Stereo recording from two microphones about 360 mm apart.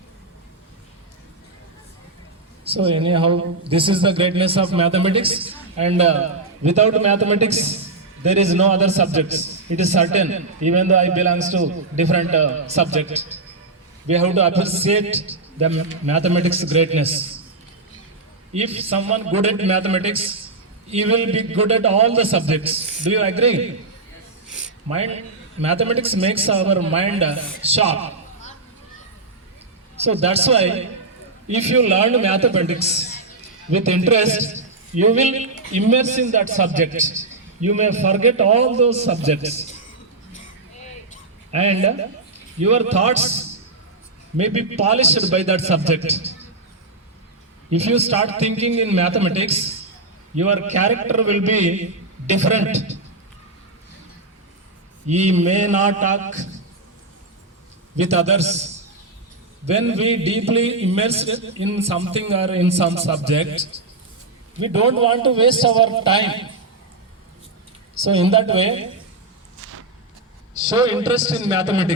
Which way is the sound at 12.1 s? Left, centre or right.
Right.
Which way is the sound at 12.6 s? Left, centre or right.
Centre.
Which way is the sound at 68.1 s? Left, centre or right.
Centre.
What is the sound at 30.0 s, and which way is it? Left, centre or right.
A man's voice, centre.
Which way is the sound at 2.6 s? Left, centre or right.
Centre.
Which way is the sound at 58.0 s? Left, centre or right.
Centre.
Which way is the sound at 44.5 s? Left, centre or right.
Centre.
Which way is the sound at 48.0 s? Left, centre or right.
Centre.